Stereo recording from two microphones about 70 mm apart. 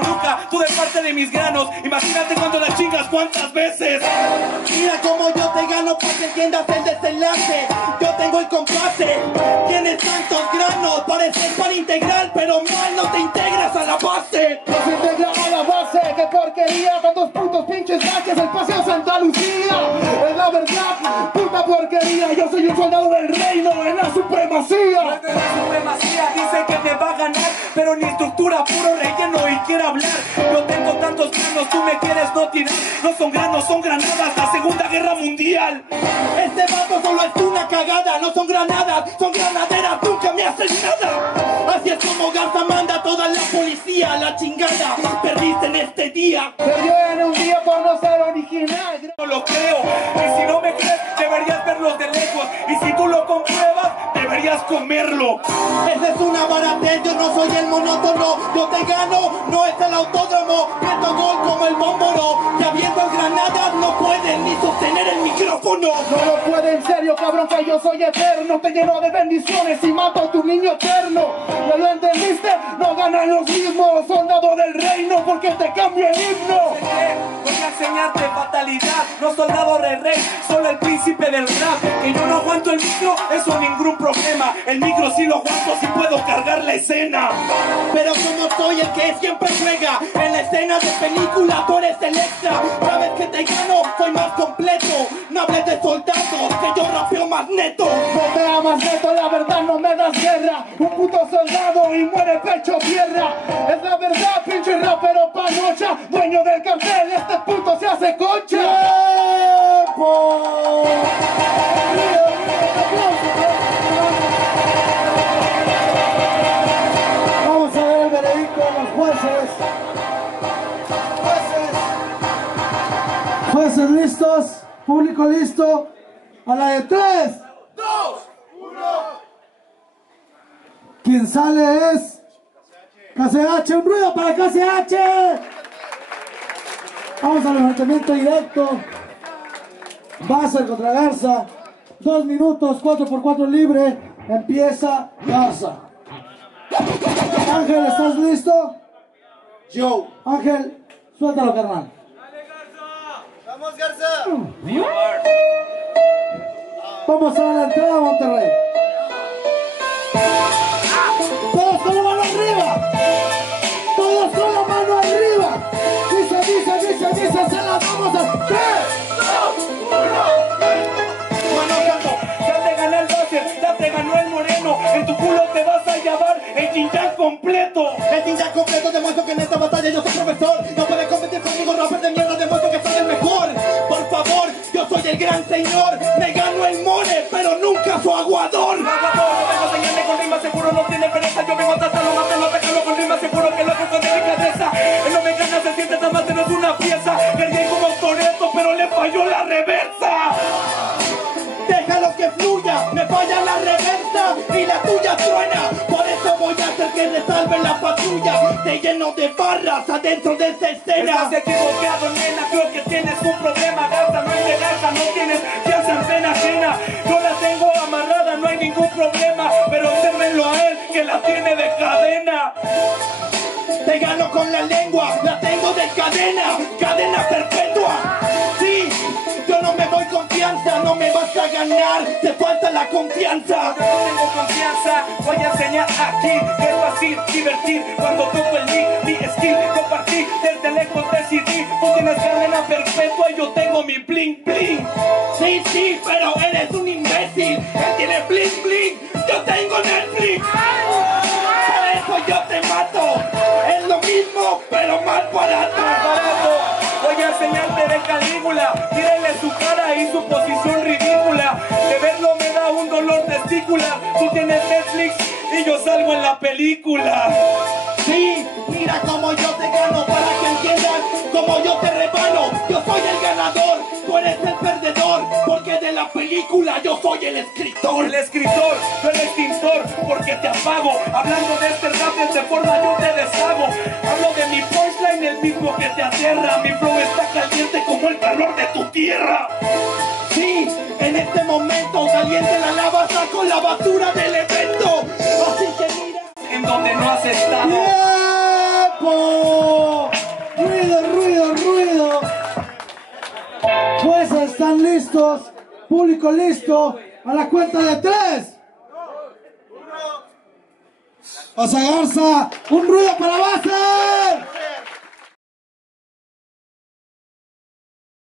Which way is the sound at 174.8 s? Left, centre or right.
Right.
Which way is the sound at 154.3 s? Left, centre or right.
Right.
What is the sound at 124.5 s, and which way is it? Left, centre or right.
A woman's voice, right.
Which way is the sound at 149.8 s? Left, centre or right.
Right.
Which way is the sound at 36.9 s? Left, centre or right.
Right.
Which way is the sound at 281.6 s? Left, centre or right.
Right.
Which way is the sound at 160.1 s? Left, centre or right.
Right.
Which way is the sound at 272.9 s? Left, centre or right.
Right.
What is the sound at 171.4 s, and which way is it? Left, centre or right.
Music, centre.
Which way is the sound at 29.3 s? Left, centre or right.
Right.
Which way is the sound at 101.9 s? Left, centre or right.
Right.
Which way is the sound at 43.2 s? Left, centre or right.
Right.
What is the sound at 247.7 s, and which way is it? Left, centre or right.
Music, right.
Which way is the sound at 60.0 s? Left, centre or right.
Right.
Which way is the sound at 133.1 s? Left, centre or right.
Right.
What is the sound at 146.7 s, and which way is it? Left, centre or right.
Scratch, right.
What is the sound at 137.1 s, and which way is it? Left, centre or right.
Speech, right.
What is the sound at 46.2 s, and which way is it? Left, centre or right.
Music, right.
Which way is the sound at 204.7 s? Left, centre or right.
Right.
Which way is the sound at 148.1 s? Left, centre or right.
Right.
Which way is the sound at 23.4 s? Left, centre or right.
Right.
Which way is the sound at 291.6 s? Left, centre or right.
Right.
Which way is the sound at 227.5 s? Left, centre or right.
Right.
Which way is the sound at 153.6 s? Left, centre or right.
Centre.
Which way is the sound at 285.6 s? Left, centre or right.
Right.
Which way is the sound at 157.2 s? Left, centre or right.
Right.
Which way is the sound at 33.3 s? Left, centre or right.
Right.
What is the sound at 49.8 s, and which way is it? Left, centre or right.
Music, right.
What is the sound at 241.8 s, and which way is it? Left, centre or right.
Music, right.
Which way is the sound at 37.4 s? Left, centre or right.
Right.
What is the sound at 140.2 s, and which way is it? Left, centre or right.
Speech, right.